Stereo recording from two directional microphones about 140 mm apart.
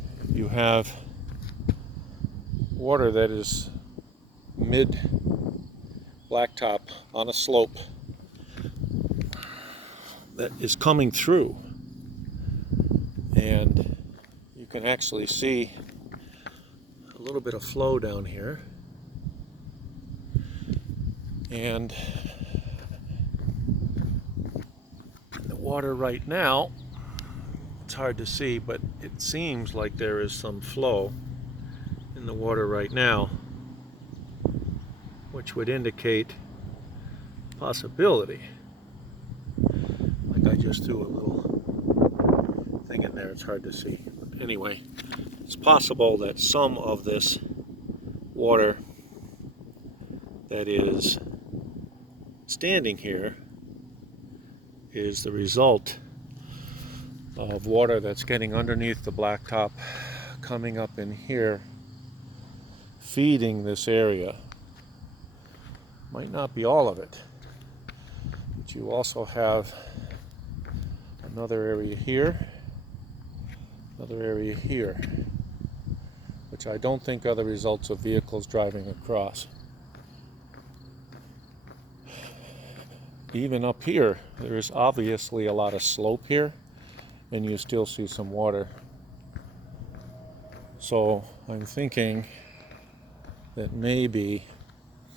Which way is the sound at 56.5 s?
90° right.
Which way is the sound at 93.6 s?
45° right (ahead or behind).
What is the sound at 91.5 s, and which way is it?
Speech, 85° right.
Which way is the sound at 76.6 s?
30° right (ahead or behind).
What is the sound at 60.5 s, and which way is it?
Speech, 20° right (ahead or behind).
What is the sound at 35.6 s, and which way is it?
Speech, 15° right (ahead or behind).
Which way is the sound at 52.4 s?
85° right.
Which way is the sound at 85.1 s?
50° right (ahead or behind).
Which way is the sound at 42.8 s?
25° right (ahead or behind).